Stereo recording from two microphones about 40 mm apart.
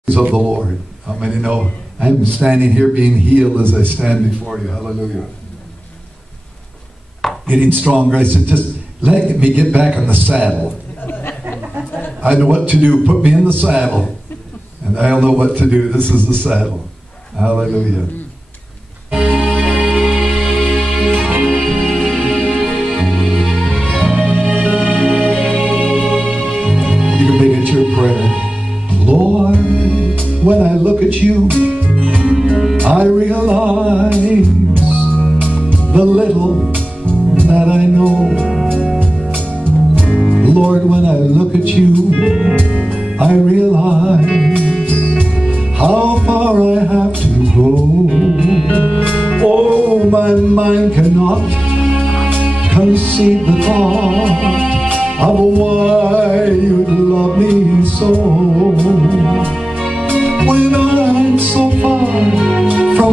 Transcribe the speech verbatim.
of the Lord. How many know I'm standing here being healed as I stand before you? Hallelujah. Getting stronger. I said, just let me get back in the saddle. I know what to do. Put me in the saddle. And I'll know what to do. This is the saddle. Hallelujah. You can make it your prayer. Lord, when I look at you, I realize the little that I know. Lord, when I look at you, I realize how far I have to go. Oh, my mind cannot conceive the thought of why you'd love me so. When I'm so far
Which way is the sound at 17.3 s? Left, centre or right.
Centre.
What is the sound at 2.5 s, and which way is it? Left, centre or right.
Speech, right.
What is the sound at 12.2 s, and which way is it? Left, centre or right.
A man's voice, right.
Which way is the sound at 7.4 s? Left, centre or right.
Right.